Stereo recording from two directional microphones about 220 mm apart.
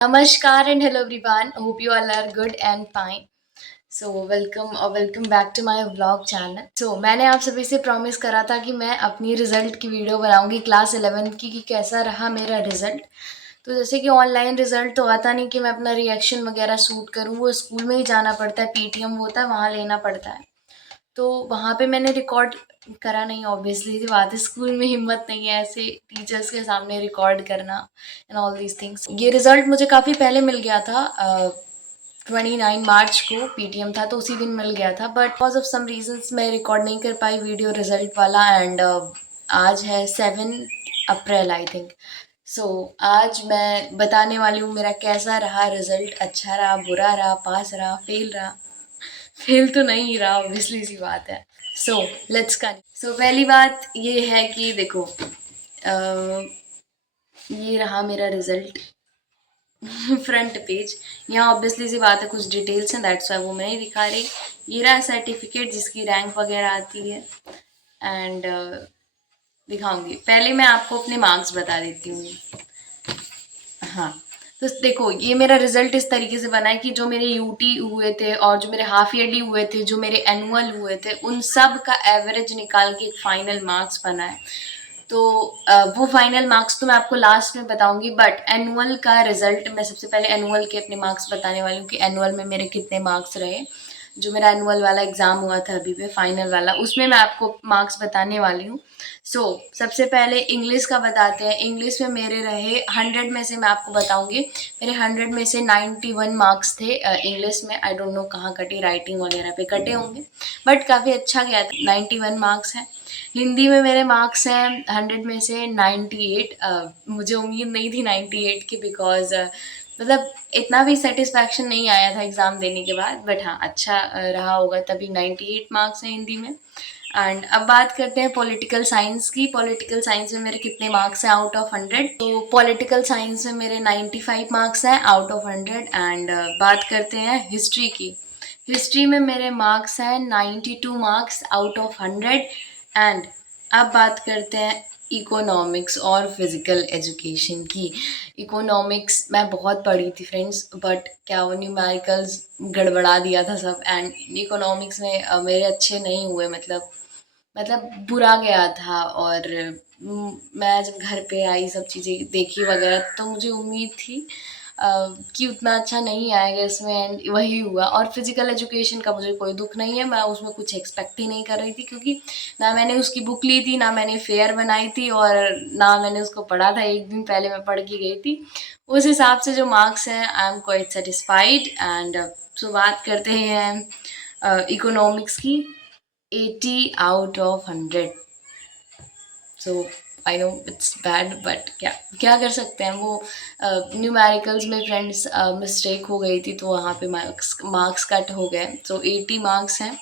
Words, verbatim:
Namaskar and hello everyone. Hope you all are good and fine. So welcome और welcome back to my vlog channel. सो मैंने आप सभी से promise करा था कि मैं अपनी रिज़ल्ट की वीडियो बनाऊंगी क्लास इलेवेंथ की कि कैसा रहा मेरा रिज़ल्ट. तो जैसे कि ऑनलाइन रिज़ल्ट तो आता नहीं कि मैं अपना रिएक्शन वगैरह शूट करूँ, वो स्कूल में ही जाना पड़ता है, पीटीएम होता है वहाँ लेना पड़ता है. तो वहाँ पे मैंने रिकॉर्ड करा नहीं, ऑब्वियसली सी बात है, स्कूल में हिम्मत नहीं है ऐसे टीचर्स के सामने रिकॉर्ड करना एंड ऑल दीज थिंग्स. ये रिज़ल्ट मुझे काफ़ी पहले मिल गया था, ट्वेंटी नाइन मार्च को पीटीएम था तो उसी दिन मिल गया था, but because of some reasons मैं रिकॉर्ड नहीं कर पाई वीडियो रिज़ल्ट वाला. एंड uh, आज है सेवन अप्रैल आई थिंक. सो आज मैं बताने वाली हूँ मेरा कैसा रहा रिज़ल्ट. अच्छा रहा, बुरा रहा, पास रहा, फेल रहा. फेल तो नहीं रहा, ऑब्वियसली सी बात है. So let's continue. सो पहली बात ये है कि देखो uh, ये रहा मेरा रिज़ल्ट फ्रंट पेज. यहाँ ऑब्वियसली सी बात है कुछ डिटेल्स हैं, दैट्स वाई वो मैं नहीं दिखा रही. ये रहा सर्टिफिकेट जिसकी रैंक वगैरह आती है एंड uh, दिखाऊंगी. पहले मैं आपको अपने मार्क्स बता देती हूँ. हाँ तो देखो ये मेरा रिज़ल्ट इस तरीके से बना है कि जो मेरे यूटी हुए थे और जो मेरे हाफ ईयरली हुए थे, जो मेरे एनुअल हुए थे, उन सब का एवरेज निकाल के एक फ़ाइनल मार्क्स बना है. तो वो फाइनल मार्क्स तो मैं आपको लास्ट में बताऊंगी, बट एनुअल का रिज़ल्ट मैं सबसे पहले एनुअल के अपने मार्क्स बताने वाली हूँ कि एनुअल में मेरे कितने मार्क्स रहे. जो मेरा एनुअल वाला एग्ज़ाम हुआ था अभी पे फाइनल वाला, उसमें मैं आपको मार्क्स बताने वाली हूँ. सो so, सबसे पहले इंग्लिश का बताते हैं. इंग्लिश में मेरे रहे हंड्रेड में से मैं आपको बताऊँगी मेरे हंड्रेड में से नाइन्टी वन मार्क्स थे इंग्लिश में. आई डोंट नो कहाँ कटे, राइटिंग वगैरह पे कटे होंगे, बट काफ़ी अच्छा गया था. नाइन्टी वन मार्क्स हैं. हिंदी में मेरे मार्क्स हैं हंड्रेड में से नाइन्टी एट. मुझे उम्मीद नहीं थी नाइन्टी एट की, बिकॉज uh, मतलब इतना भी सेटिस्फैक्शन नहीं आया था एग्ज़ाम देने के बाद, बट हाँ अच्छा रहा होगा तभी नाइन्टी एट मार्क्स हैं हिंदी में. एंड अब बात करते हैं पॉलिटिकल साइंस की. पॉलिटिकल साइंस में मेरे कितने मार्क्स हैं आउट ऑफ हंड्रेड. तो पॉलिटिकल साइंस में मेरे नाइन्टी फाइव मार्क्स हैं आउट ऑफ हंड्रेड. एंड बात करते हैं हिस्ट्री की. हिस्ट्री में मेरे मार्क्स हैं ninety two marks out of hundred. And अब बात करते हैं इकोनॉमिक्स और फिज़िकल एजुकेशन की. इकोनॉमिक्स मैं बहुत पढ़ी थी फ्रेंड्स, बट क्या वो न्यूमेरिकल्स गड़बड़ा दिया था सब. एंड इकोनॉमिक्स में uh, मेरे अच्छे नहीं हुए, मतलब मतलब बुरा गया था. और मैं जब घर पे आई सब चीज़ें देखी वगैरह तो मुझे उम्मीद थी Uh, कि उतना अच्छा नहीं आएगा इसमें, एंड वही हुआ. और फिज़िकल एजुकेशन का मुझे कोई दुख नहीं है, मैं उसमें कुछ एक्सपेक्ट ही नहीं कर रही थी, क्योंकि ना मैंने उसकी बुक ली थी, ना मैंने फेयर बनाई थी, और ना मैंने उसको पढ़ा था. एक दिन पहले मैं पढ़ के गई थी. उस हिसाब से जो मार्क्स हैं I am quite satisfied. And so बात करते हैं इकोनॉमिक्स की. Eighty out of hundred. So I know it's bad, but क्या क्या कर सकते हैं. वो न्यूमेरिकल्स uh, में फ्रेंड्स मिस्टेक uh, हो गई थी, तो वहाँ पे मार्क्स मार्क्स कट हो गए. सो एटी मार्क्स हैं.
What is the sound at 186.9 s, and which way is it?
A woman's voice, 5° left (ahead or behind).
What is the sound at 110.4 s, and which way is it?
A woman's voice, centre (ahead or behind).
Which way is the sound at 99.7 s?
Centre (ahead or behind).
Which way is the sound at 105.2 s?
Centre (ahead or behind).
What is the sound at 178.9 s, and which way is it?
A woman's voice, centre (ahead or behind).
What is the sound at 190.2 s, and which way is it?
A woman's voice, centre (ahead or behind).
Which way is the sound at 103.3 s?
Centre (ahead or behind).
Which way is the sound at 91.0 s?
5° left (ahead or behind).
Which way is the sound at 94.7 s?
5° left (ahead or behind).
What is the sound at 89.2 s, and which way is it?
A woman's voice, 60° right (ahead or behind).